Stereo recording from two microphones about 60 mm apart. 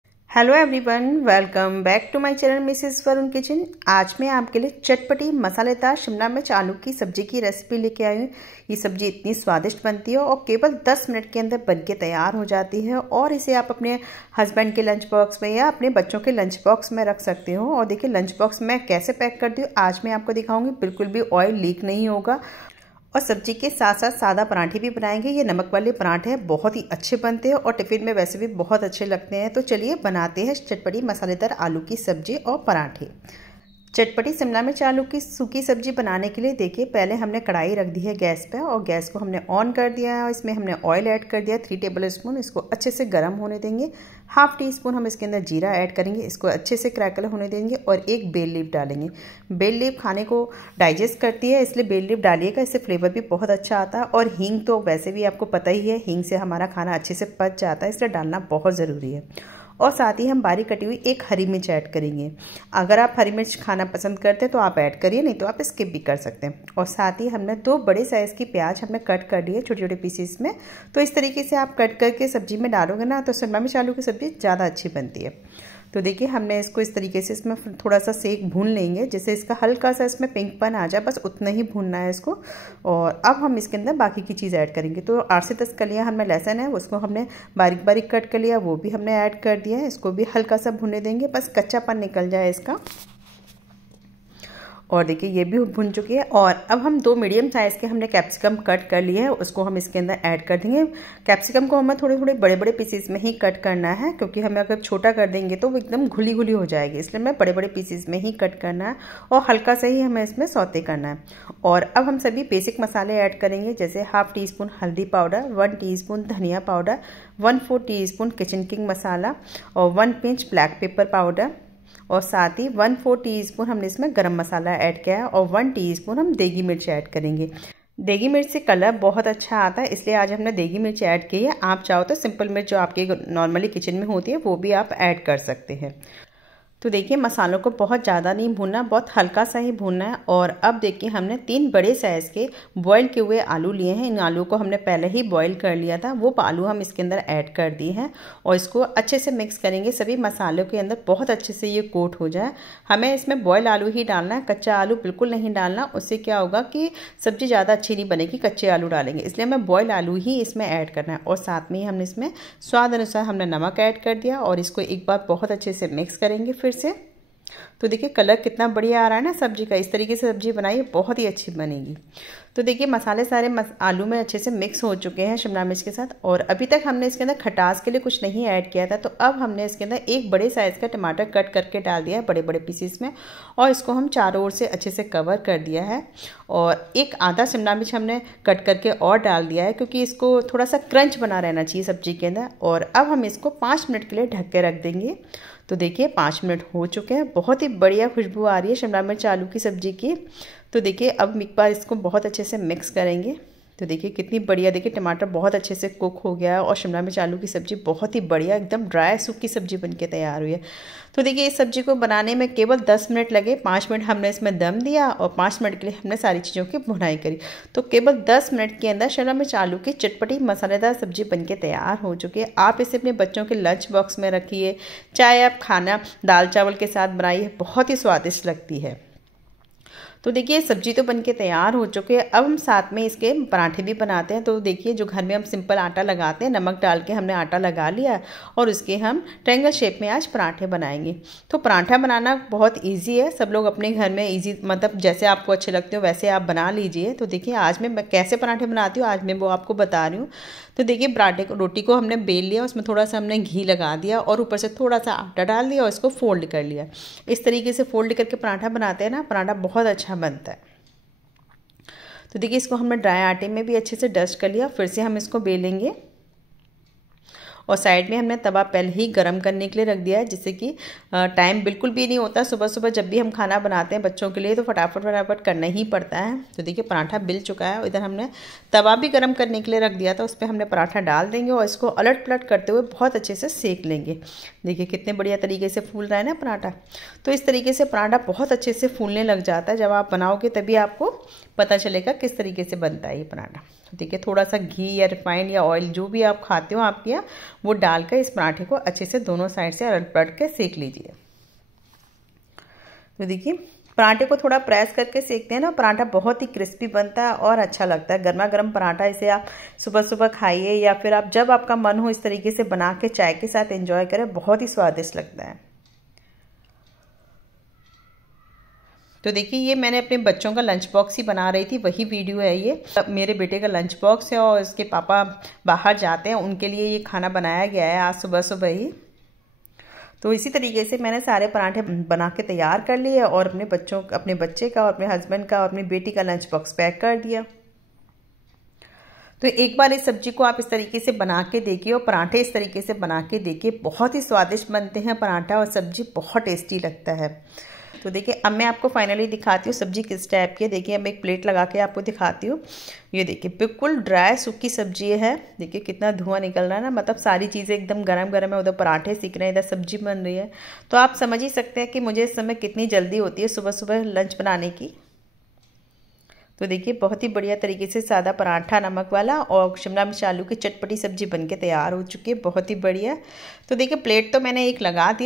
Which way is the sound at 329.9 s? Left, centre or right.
Right.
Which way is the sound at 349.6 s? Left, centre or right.
Centre.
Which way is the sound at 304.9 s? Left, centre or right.
Right.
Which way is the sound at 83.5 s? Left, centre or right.
Right.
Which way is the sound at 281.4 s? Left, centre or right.
Centre.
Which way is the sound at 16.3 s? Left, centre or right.
Right.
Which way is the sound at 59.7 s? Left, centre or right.
Right.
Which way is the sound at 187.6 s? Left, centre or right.
Right.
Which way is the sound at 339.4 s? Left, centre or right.
Right.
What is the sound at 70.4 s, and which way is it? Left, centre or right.
A woman's voice, right.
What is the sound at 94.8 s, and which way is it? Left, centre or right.
Speech, right.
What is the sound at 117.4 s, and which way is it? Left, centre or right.
A woman's voice, right.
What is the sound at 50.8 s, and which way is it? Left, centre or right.
A woman's voice, right.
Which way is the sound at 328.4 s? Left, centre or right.
Right.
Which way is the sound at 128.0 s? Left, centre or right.
Right.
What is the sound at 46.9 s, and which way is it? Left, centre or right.
A woman's voice, right.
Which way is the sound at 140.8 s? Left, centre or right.
Right.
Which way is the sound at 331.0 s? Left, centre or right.
Right.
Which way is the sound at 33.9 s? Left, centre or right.
Right.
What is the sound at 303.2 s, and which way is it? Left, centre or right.
Speech, right.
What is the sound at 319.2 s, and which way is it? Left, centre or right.
A woman's voice, centre.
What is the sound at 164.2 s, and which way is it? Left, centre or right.
A woman's voice, right.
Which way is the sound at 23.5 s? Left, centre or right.
Right.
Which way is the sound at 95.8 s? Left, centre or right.
Right.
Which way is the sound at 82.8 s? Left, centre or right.
Right.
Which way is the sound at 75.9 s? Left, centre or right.
Right.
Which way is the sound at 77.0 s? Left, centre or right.
Right.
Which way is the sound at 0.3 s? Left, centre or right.
Right.